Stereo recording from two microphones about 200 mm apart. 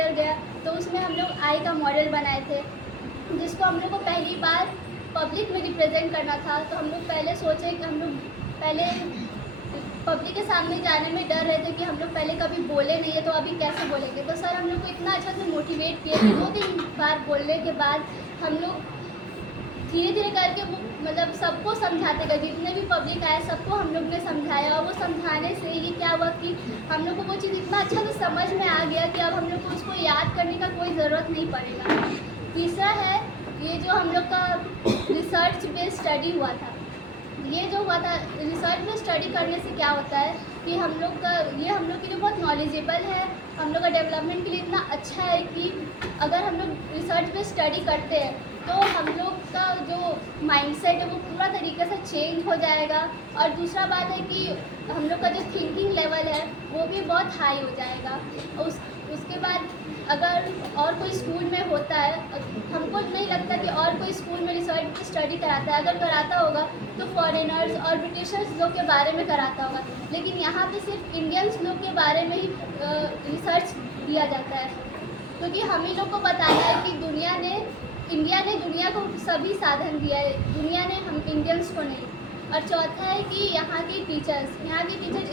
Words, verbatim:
गया तो उसमें हम लोग आई का मॉडल बनाए थे, जिसको हम लोग को पहली बार पब्लिक में रिप्रेजेंट करना था। तो हम लोग पहले सोचे कि हम लोग पहले पब्लिक के सामने जाने में डर रहे थे कि हम लोग पहले कभी बोले नहीं है तो अभी कैसे बोलेंगे। तो सर हम लोग को इतना अच्छा से मोटिवेट किए कि दो तीन बार बोलने के बाद हम लोग धीरे धीरे करके वो मतलब सबको समझाते गए, जितने भी पब्लिक आए सबको हम लोग ने समझाया। और वो समझाने से ये क्या हुआ कि हम लोग को वो चीज़ इतना अच्छा से समझ में आ गया कि अब हम लोग को उसको याद करने का कोई ज़रूरत नहीं पड़ेगा। तीसरा है ये जो हम लोग का रिसर्च बेस्ड स्टडी हुआ था। ये जो हुआ था रिसर्च में स्टडी करने से क्या होता है कि हम लोग का ये हम लोग के लिए बहुत नॉलेजेबल है, हम लोग का डेवलपमेंट के लिए इतना अच्छा है कि अगर हम लोग रिसर्च में स्टडी करते हैं तो हम लोग का जो माइंडसेट है वो पूरा तरीके से चेंज हो जाएगा। और दूसरा बात है कि हम लोग का जो थिंकिंग लेवल है वो भी बहुत हाई हो जाएगा। उस उसके बाद अगर और कोई स्कूल में होता है, हमको नहीं लगता कि और कोई स्कूल में रिसर्च स्टडी कराता है, अगर कराता होगा तो फॉरेनर्स और ब्रिटिशर्स लोग के बारे में कराता होगा, लेकिन यहाँ पे सिर्फ इंडियंस लोग के बारे में ही रिसर्च दिया जाता है, क्योंकि हम ही लोग को बताना है कि दुनिया ने इंडिया ने दुनिया को सभी साधन दिया है, दुनिया ने हम इंडियंस को नहीं। और चौथा है कि यहाँ की टीचर्स यहाँ की टीचर्स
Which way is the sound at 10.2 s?
15° left (ahead or behind).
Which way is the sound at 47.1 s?
15° left (ahead or behind).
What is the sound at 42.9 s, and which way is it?
A woman's voice, 15° left (ahead or behind).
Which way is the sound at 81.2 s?
20° left (ahead or behind).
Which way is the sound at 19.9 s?
15° left (ahead or behind).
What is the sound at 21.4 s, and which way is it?
A woman's voice, 20° left (ahead or behind).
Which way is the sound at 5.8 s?
20° left (ahead or behind).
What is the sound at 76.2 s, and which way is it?
A woman's voice, 20° left (ahead or behind).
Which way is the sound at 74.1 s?
15° left (ahead or behind).